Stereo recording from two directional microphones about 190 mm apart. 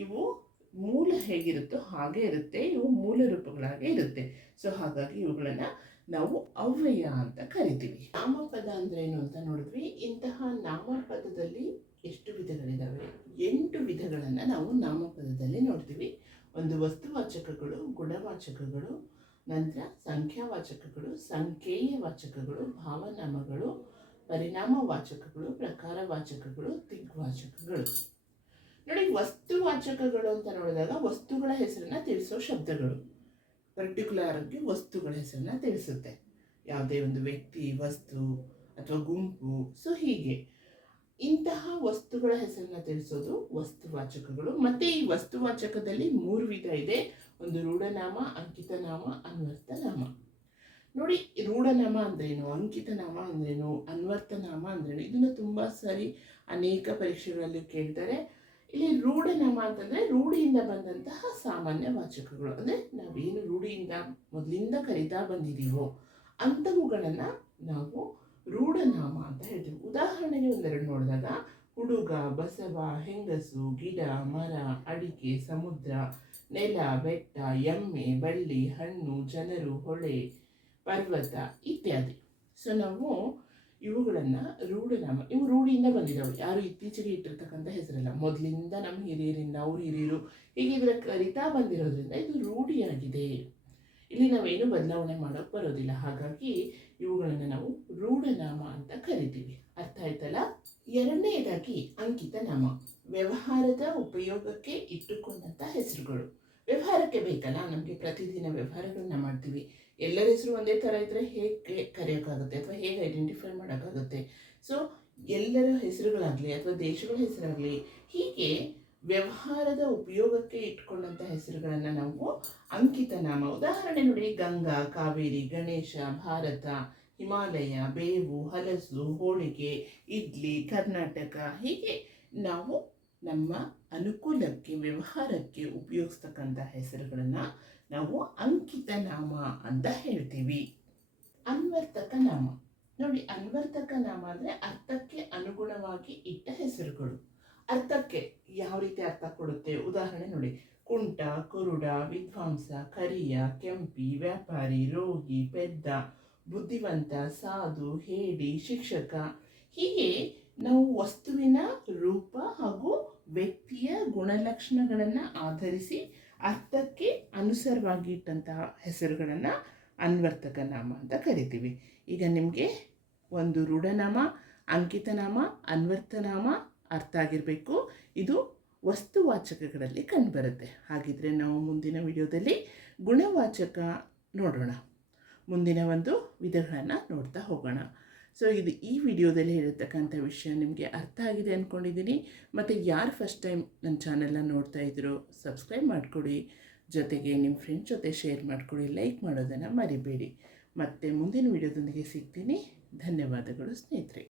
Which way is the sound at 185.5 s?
60° right (ahead or behind).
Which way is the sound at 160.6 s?
Centre (ahead or behind).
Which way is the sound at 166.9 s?
50° right (ahead or behind).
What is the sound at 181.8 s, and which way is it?
Speech, 65° right (ahead or behind).